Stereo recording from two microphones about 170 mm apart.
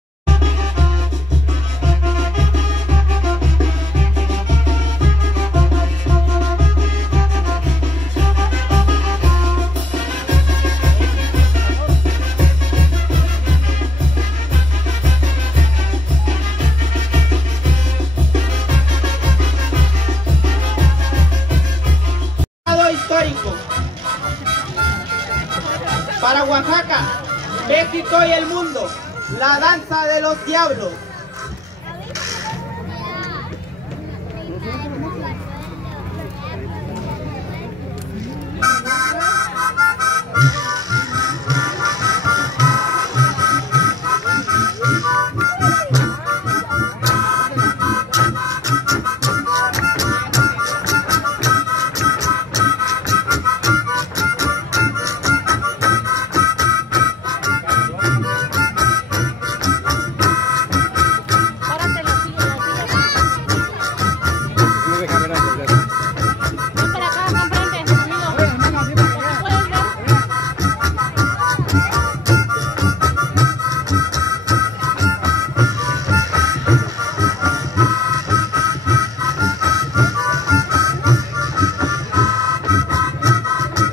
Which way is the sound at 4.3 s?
45° right (ahead or behind).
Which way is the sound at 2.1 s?
45° right (ahead or behind).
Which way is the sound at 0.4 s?
45° right (ahead or behind).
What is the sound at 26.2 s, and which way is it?
Speech, 30° right (ahead or behind).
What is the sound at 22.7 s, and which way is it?
Music, 30° right (ahead or behind).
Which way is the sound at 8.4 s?
45° right (ahead or behind).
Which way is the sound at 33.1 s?
25° right (ahead or behind).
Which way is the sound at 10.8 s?
45° right (ahead or behind).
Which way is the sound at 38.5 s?
20° right (ahead or behind).